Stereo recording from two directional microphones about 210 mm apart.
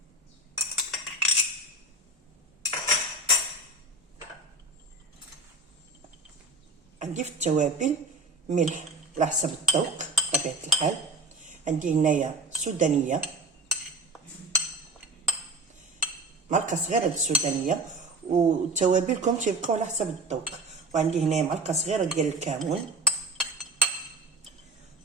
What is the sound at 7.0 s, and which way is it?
A woman's voice, 35° right (ahead or behind).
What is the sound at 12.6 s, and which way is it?
Speech, 35° right (ahead or behind).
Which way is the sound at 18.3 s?
35° right (ahead or behind).